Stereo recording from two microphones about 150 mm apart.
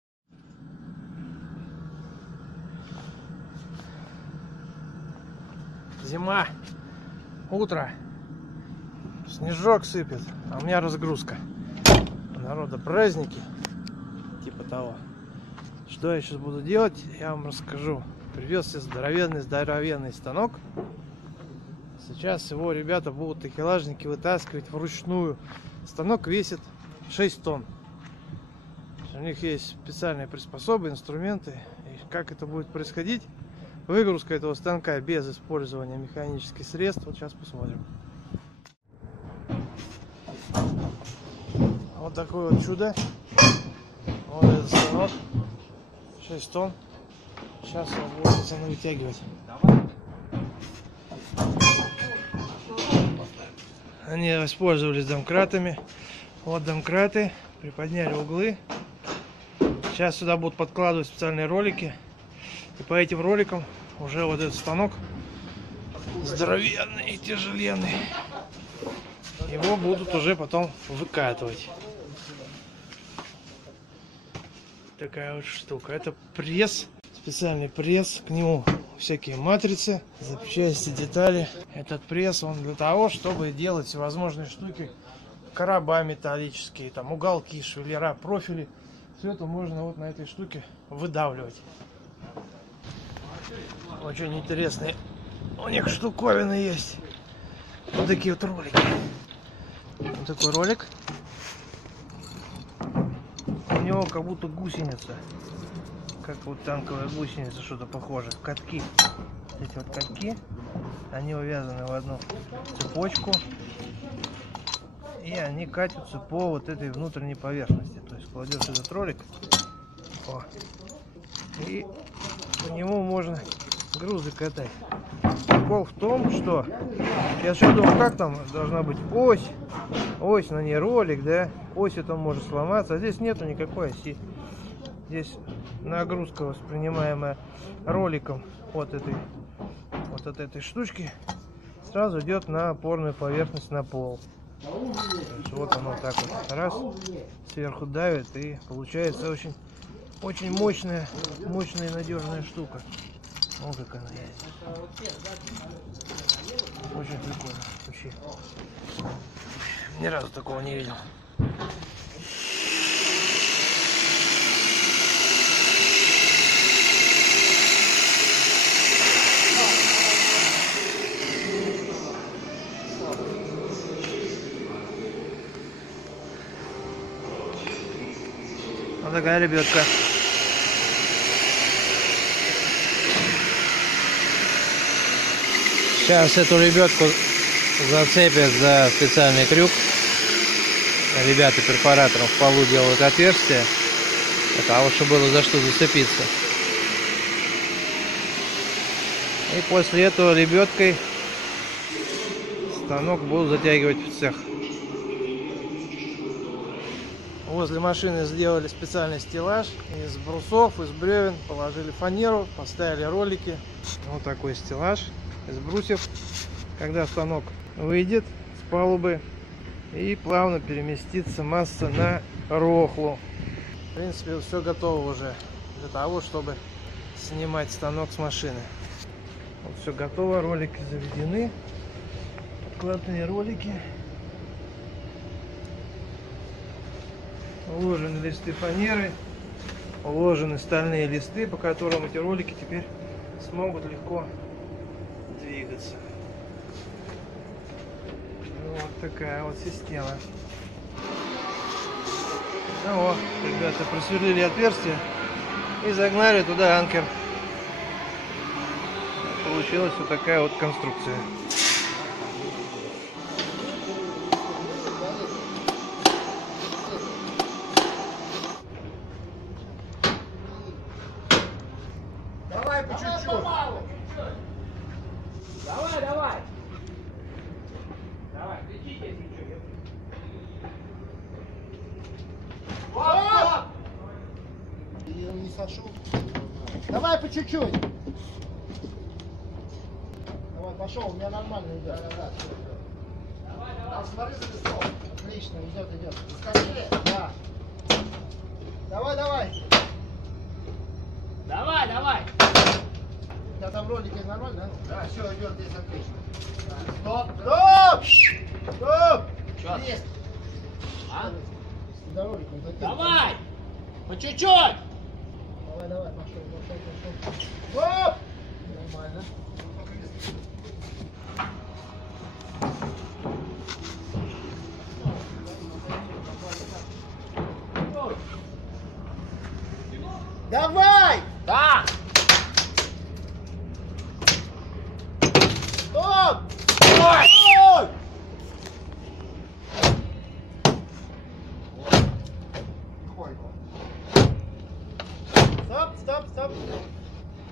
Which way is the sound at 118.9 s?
5° left (ahead or behind).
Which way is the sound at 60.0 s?
5° left (ahead or behind).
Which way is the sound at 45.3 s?
35° right (ahead or behind).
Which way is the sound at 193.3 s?
20° left (ahead or behind).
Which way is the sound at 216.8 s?
10° right (ahead or behind).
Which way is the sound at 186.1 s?
45° right (ahead or behind).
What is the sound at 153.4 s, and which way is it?
Clink, 15° left (ahead or behind).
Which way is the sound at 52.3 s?
25° right (ahead or behind).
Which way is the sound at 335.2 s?
45° left (ahead or behind).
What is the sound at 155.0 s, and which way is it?
Speech, 50° left (ahead or behind).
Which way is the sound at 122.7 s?
10° left (ahead or behind).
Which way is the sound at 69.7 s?
5° left (ahead or behind).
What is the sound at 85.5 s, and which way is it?
Speech, 30° left (ahead or behind).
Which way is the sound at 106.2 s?
5° left (ahead or behind).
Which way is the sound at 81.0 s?
25° left (ahead or behind).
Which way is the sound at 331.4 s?
40° left (ahead or behind).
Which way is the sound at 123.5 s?
20° left (ahead or behind).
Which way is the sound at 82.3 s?
45° left (ahead or behind).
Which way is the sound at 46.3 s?
40° left (ahead or behind).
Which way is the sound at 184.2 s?
45° left (ahead or behind).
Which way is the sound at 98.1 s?
55° left (ahead or behind).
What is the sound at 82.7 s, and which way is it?
Speech, 60° left (ahead or behind).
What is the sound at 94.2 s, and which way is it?
Speech, 50° left (ahead or behind).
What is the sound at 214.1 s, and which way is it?
Speech, 25° right (ahead or behind).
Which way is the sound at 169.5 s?
90° left.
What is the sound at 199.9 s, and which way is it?
Speech, 5° right (ahead or behind).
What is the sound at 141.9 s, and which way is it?
Speech, 10° left (ahead or behind).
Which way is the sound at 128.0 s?
10° left (ahead or behind).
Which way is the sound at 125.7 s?
10° left (ahead or behind).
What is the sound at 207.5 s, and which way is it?
Speech, 25° left (ahead or behind).